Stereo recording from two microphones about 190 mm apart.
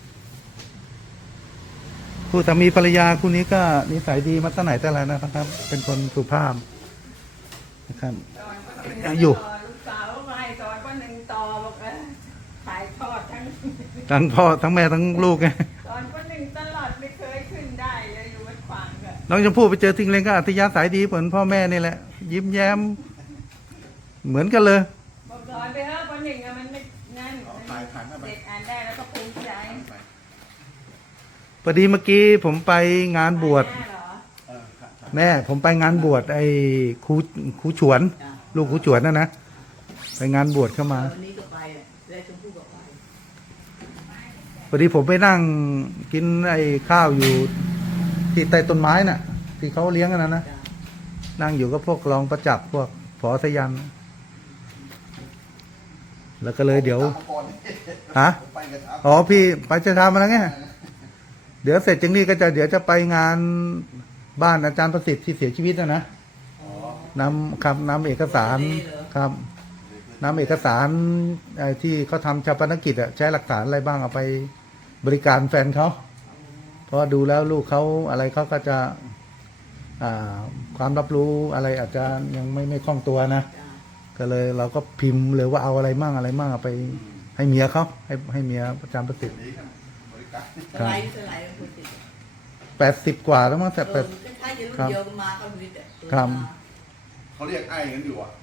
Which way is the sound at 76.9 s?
20° left (ahead or behind).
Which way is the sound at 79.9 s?
20° left (ahead or behind).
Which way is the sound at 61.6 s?
15° left (ahead or behind).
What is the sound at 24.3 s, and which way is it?
A man's voice, centre (ahead or behind).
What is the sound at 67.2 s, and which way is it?
Speech, 20° left (ahead or behind).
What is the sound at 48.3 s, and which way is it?
Speech, 20° left (ahead or behind).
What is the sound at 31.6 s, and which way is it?
A man's voice, 10° left (ahead or behind).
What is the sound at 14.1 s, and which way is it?
Speech, 5° left (ahead or behind).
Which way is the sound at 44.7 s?
10° left (ahead or behind).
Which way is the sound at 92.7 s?
25° left (ahead or behind).